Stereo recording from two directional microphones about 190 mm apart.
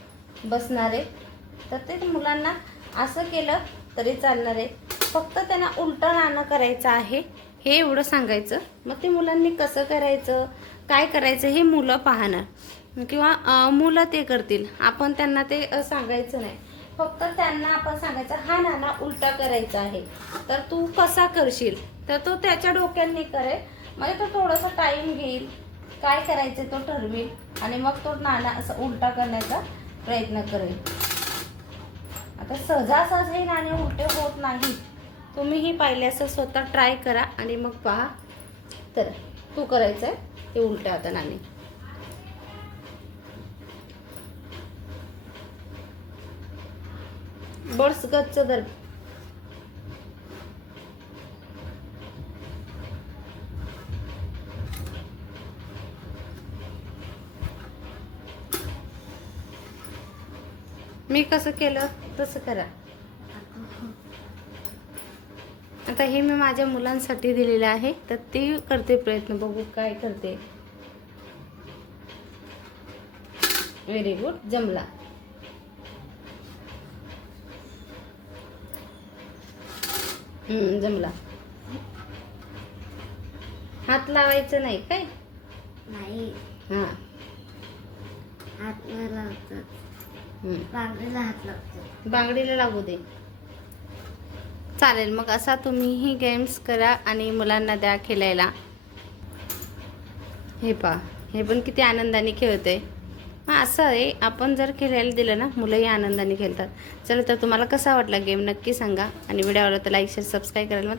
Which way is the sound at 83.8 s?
35° left (ahead or behind).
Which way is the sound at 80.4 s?
30° left (ahead or behind).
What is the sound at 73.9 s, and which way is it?
A woman's voice, 30° left (ahead or behind).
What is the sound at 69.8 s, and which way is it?
A woman's voice, 35° left (ahead or behind).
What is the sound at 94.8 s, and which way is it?
A woman's voice, 50° left (ahead or behind).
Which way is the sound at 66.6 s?
50° left (ahead or behind).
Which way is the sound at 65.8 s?
50° left (ahead or behind).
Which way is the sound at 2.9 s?
25° left (ahead or behind).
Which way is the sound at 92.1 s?
40° left (ahead or behind).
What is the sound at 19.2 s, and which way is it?
A woman's voice, 30° left (ahead or behind).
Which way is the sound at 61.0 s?
50° left (ahead or behind).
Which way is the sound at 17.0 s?
25° left (ahead or behind).